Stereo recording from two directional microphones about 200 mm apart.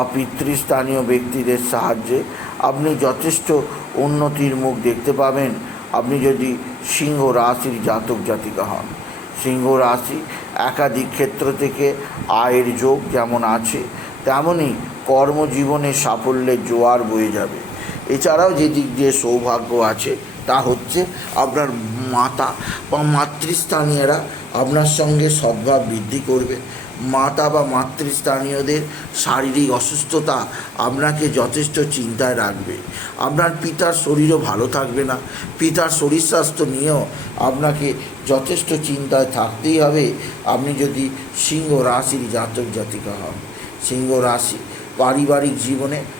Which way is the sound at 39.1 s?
15° left (ahead or behind).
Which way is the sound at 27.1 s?
10° left (ahead or behind).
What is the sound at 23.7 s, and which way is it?
A man's voice, 15° left (ahead or behind).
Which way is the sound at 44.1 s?
15° left (ahead or behind).